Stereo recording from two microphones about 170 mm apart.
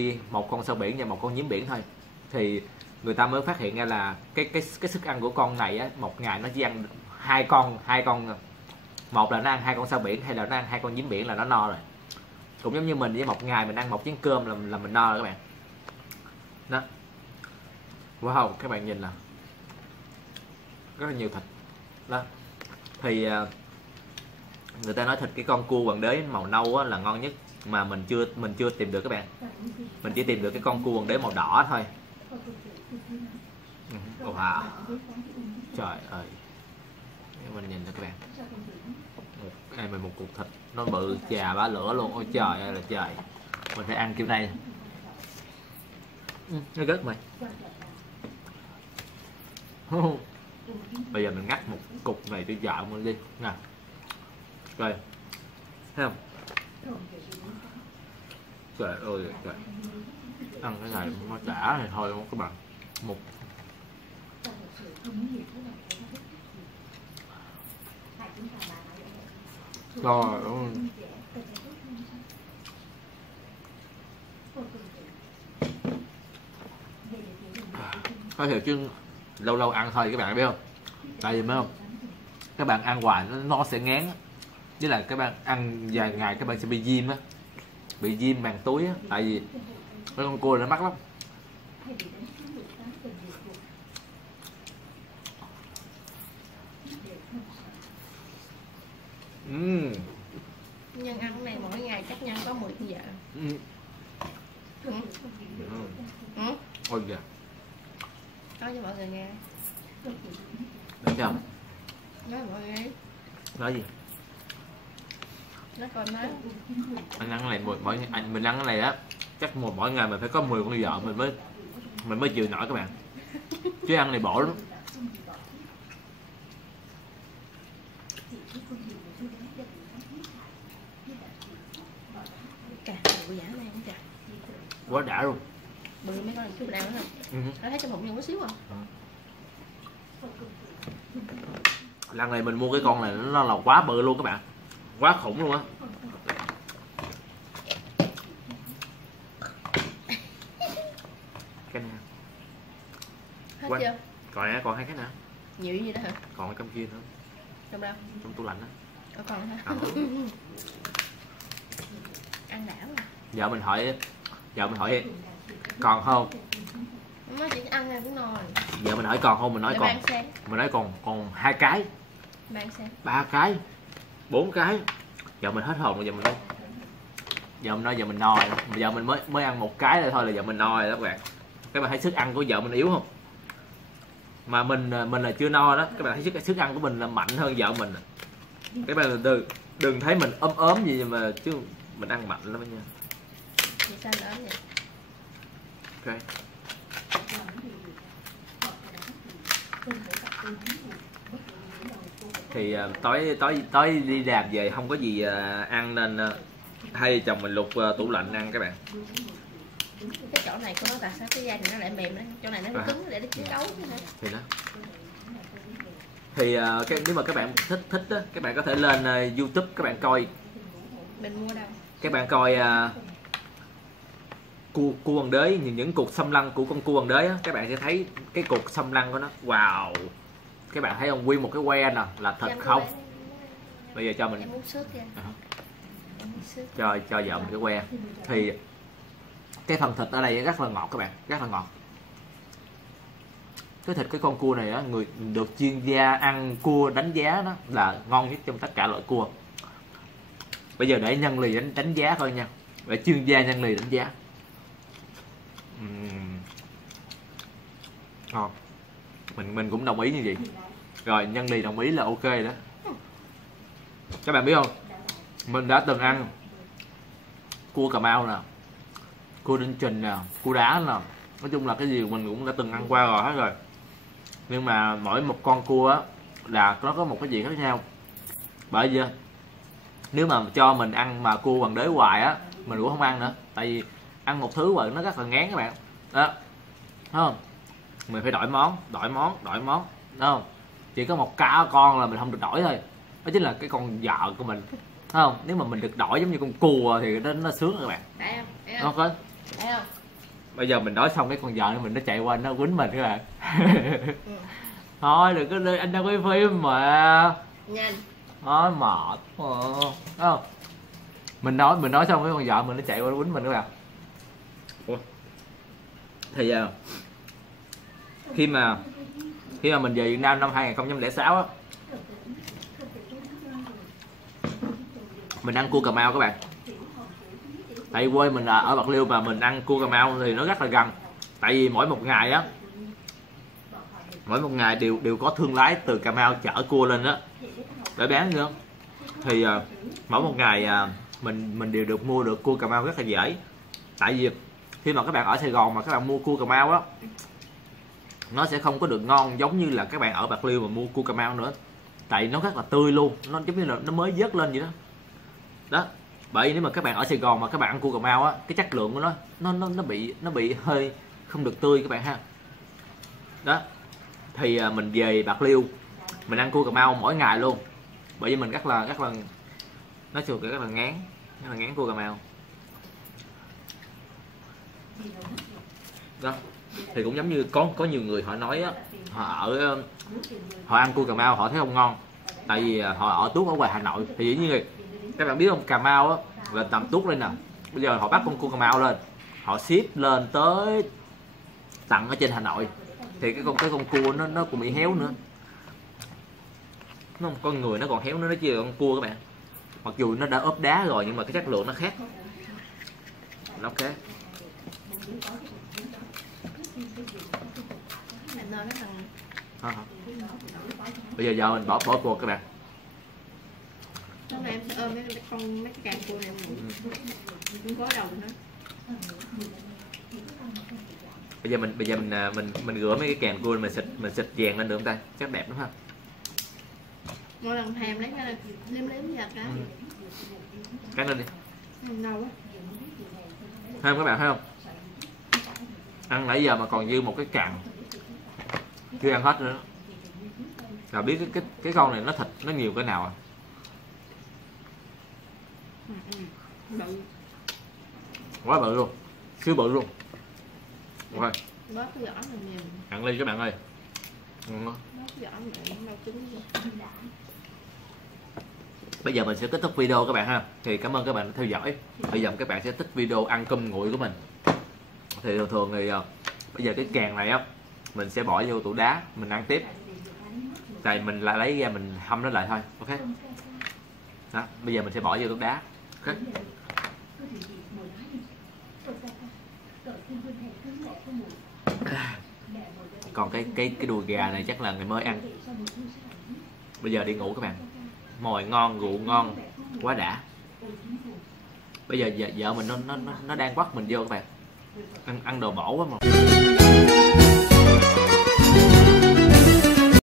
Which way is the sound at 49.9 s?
10° right (ahead or behind).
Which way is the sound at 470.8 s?
10° right (ahead or behind).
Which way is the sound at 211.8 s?
65° left (ahead or behind).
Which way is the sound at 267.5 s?
10° right (ahead or behind).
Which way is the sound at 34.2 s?
10° right (ahead or behind).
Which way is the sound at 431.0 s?
10° right (ahead or behind).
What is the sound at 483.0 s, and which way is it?
A man's voice, 10° right (ahead or behind).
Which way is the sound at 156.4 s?
5° right (ahead or behind).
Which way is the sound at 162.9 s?
15° right (ahead or behind).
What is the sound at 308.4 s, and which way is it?
A man's voice, 10° right (ahead or behind).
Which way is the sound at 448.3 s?
15° right (ahead or behind).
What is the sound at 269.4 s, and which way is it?
Speech, 15° right (ahead or behind).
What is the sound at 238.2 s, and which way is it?
Speech, 15° right (ahead or behind).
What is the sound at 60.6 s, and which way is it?
A man's voice, 10° right (ahead or behind).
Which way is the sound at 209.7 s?
Centre (ahead or behind).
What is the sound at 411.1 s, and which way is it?
Speech, 15° right (ahead or behind).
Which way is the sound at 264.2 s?
10° right (ahead or behind).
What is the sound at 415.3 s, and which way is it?
Speech, 55° left (ahead or behind).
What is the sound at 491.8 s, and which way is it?
A man's voice, 10° right (ahead or behind).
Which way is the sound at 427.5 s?
55° left (ahead or behind).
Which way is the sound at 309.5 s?
30° right (ahead or behind).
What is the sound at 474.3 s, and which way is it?
Speech, 15° right (ahead or behind).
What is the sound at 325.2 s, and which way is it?
Speech, 10° right (ahead or behind).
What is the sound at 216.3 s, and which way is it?
Speech, 15° right (ahead or behind).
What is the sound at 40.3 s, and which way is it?
Speech, 15° right (ahead or behind).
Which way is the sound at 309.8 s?
20° right (ahead or behind).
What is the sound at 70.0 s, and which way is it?
A man's voice, 10° right (ahead or behind).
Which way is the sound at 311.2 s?
5° right (ahead or behind).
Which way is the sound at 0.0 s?
15° right (ahead or behind).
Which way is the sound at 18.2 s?
10° right (ahead or behind).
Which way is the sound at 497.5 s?
75° right (ahead or behind).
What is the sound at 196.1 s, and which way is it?
Speech, 15° right (ahead or behind).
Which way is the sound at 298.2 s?
65° left (ahead or behind).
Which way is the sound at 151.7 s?
10° right (ahead or behind).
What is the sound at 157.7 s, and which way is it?
Speech, 75° left (ahead or behind).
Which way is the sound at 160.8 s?
5° right (ahead or behind).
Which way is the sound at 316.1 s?
10° right (ahead or behind).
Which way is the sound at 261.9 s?
10° right (ahead or behind).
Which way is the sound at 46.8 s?
10° right (ahead or behind).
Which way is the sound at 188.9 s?
15° right (ahead or behind).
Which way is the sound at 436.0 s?
15° right (ahead or behind).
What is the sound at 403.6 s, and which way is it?
Speech, 15° right (ahead or behind).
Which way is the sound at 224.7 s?
15° right (ahead or behind).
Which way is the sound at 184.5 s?
10° right (ahead or behind).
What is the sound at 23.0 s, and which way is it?
Speech, 10° right (ahead or behind).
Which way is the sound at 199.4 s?
5° right (ahead or behind).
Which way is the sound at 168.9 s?
10° right (ahead or behind).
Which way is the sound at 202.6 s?
15° right (ahead or behind).